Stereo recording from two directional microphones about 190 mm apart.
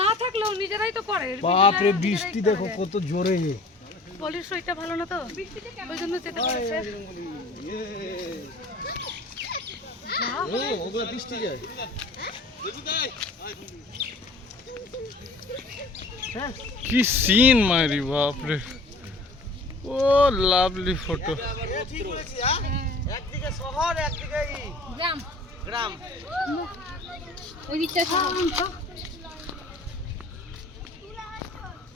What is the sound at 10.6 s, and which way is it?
Speech, 55° left (ahead or behind).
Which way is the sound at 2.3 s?
35° left (ahead or behind).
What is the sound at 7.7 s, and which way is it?
Speech, 50° left (ahead or behind).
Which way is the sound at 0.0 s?
30° right (ahead or behind).